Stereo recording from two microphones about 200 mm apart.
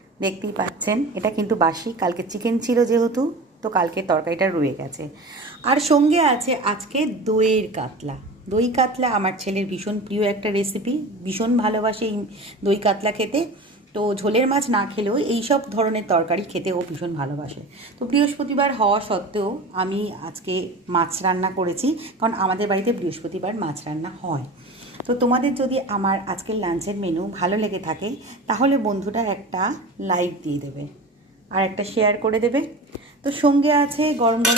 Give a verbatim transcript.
দেখতেই পাচ্ছেন এটা কিন্তু বাসি, কালকে চিকেন ছিল যেহেতু, তো কালকে তরকারিটা রয়ে গেছে। আর সঙ্গে আছে আজকে দইয়ের কাতলা। দই কাতলা আমার ছেলের ভীষণ প্রিয় একটা রেসিপি, ভীষণ ভালোবাসে এই দই কাতলা খেতে। তো ঝোলের মাছ না খেলেও এই সব ধরনের তরকারি খেতে ও ভীষণ ভালোবাসে। তো বৃহস্পতিবার হওয়া সত্ত্বেও আমি আজকে মাছ রান্না করেছি, কারণ আমাদের বাড়িতে বৃহস্পতিবার মাছ রান্না হয়। তো তোমাদের যদি আমার আজকের লাঞ্চের মেনু ভালো লেগে থাকে তাহলে বন্ধুরা একটা লাইক দিয়ে দেবে আর একটা শেয়ার করে দেবে। তো সঙ্গে আছে গরম গরম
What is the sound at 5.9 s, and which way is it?
Speech, 30° right (ahead or behind).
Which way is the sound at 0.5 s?
15° right (ahead or behind).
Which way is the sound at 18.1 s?
25° right (ahead or behind).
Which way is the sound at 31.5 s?
30° right (ahead or behind).